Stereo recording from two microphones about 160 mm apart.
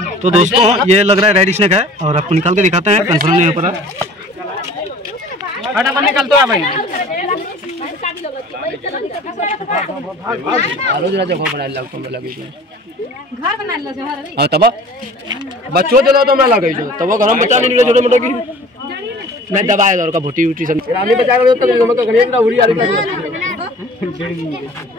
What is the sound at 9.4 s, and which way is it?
Speech, 50° left (ahead or behind).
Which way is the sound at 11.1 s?
90° right.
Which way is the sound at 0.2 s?
45° right (ahead or behind).